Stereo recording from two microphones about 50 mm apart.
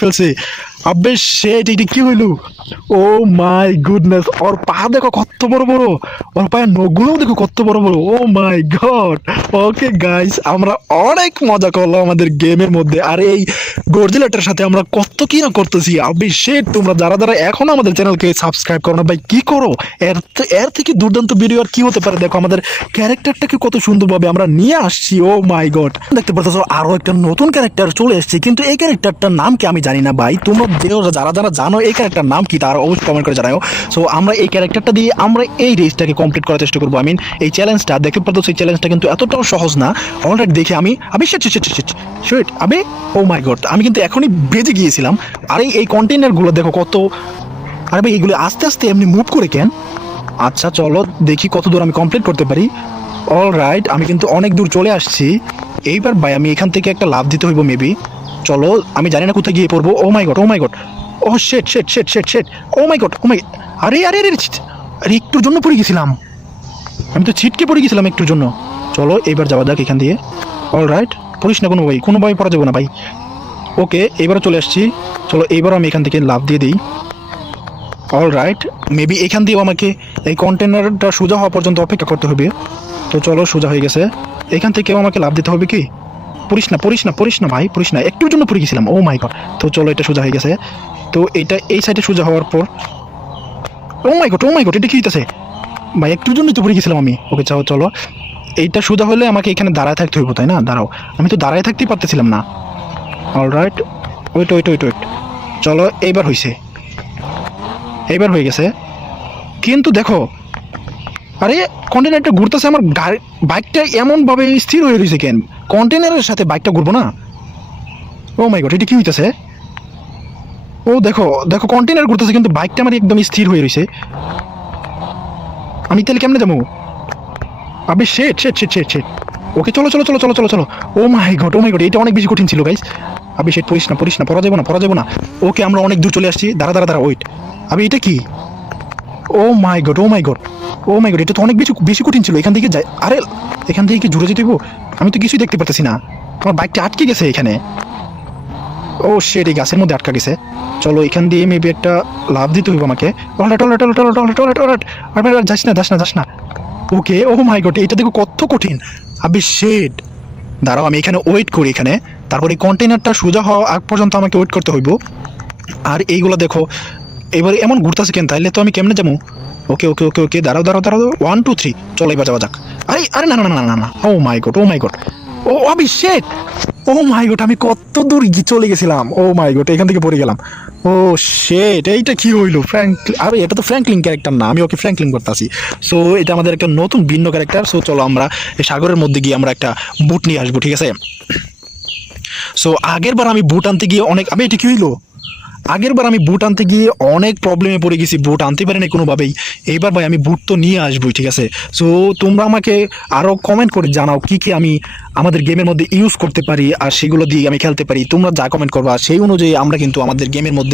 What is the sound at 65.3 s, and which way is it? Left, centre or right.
Speech, right.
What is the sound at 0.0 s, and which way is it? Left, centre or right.
Speech, centre.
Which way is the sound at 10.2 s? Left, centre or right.
Right.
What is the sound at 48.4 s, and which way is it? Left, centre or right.
Speech, right.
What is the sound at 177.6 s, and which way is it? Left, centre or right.
Speech, left.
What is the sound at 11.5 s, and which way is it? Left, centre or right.
Speech, centre.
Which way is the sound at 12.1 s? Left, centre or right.
Centre.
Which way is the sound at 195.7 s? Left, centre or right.
Right.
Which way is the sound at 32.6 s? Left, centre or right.
Right.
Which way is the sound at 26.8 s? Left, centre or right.
Right.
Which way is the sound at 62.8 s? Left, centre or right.
Right.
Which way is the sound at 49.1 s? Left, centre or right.
Right.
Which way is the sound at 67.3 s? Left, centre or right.
Centre.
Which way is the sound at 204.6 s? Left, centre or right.
Right.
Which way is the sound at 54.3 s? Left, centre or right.
Right.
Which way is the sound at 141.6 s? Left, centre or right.
Right.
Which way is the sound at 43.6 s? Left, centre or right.
Right.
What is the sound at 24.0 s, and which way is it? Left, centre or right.
Speech, right.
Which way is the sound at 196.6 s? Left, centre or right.
Right.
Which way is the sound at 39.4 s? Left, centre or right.
Centre.